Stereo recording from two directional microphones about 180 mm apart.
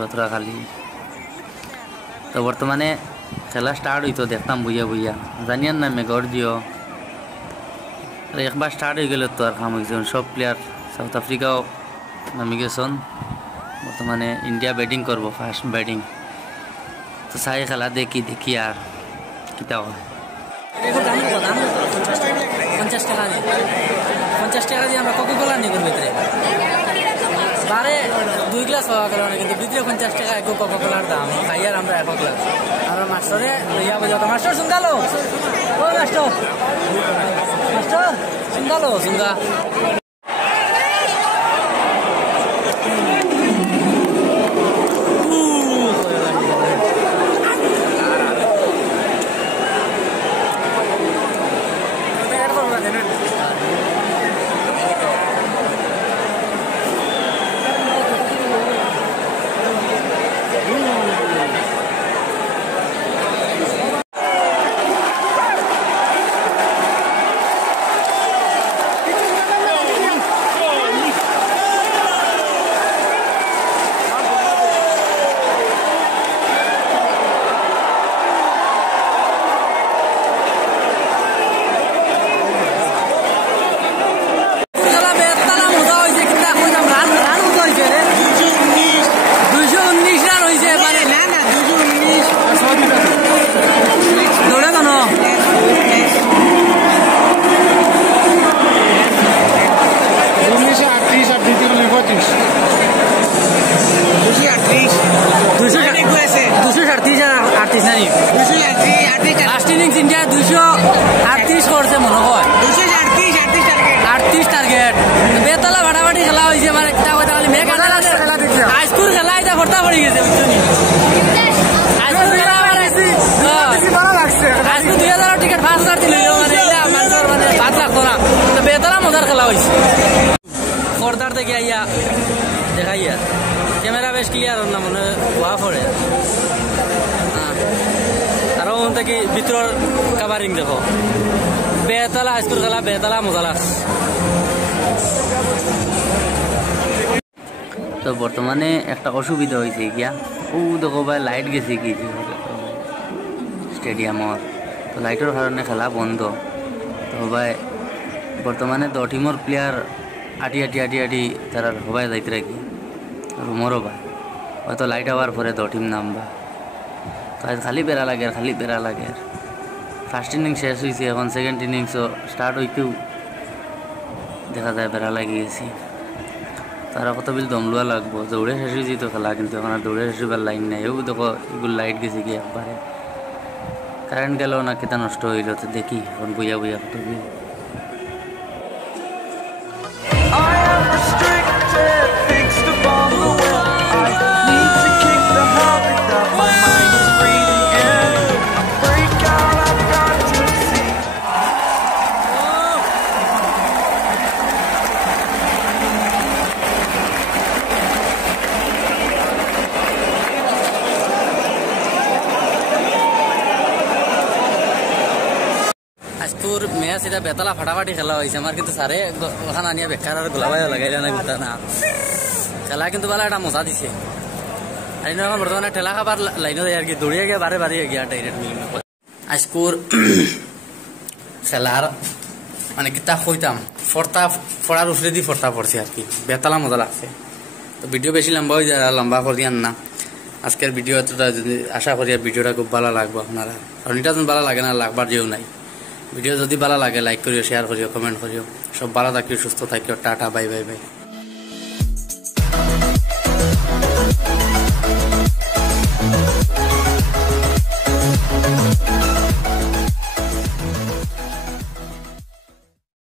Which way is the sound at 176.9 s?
Centre (ahead or behind).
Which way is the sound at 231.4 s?
10° left (ahead or behind).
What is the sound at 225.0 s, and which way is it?
Speech, 10° right (ahead or behind).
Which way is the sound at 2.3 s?
Centre (ahead or behind).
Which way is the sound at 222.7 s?
5° right (ahead or behind).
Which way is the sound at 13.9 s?
Centre (ahead or behind).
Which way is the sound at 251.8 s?
Centre (ahead or behind).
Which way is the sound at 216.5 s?
Centre (ahead or behind).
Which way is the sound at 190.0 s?
Centre (ahead or behind).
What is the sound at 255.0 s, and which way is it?
Music, centre (ahead or behind).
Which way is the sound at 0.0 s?
Centre (ahead or behind).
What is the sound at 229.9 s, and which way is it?
Speech, 20° right (ahead or behind).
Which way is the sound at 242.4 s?
5° left (ahead or behind).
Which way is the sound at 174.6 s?
Centre (ahead or behind).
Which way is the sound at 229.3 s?
Centre (ahead or behind).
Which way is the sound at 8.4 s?
Centre (ahead or behind).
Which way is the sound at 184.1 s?
Centre (ahead or behind).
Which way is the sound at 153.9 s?
Centre (ahead or behind).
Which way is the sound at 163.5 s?
Centre (ahead or behind).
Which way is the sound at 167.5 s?
Centre (ahead or behind).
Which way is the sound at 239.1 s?
Centre (ahead or behind).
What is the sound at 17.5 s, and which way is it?
Speech, centre (ahead or behind).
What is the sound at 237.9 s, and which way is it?
Speech, 5° left (ahead or behind).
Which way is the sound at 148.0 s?
Centre (ahead or behind).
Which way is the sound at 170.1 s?
Centre (ahead or behind).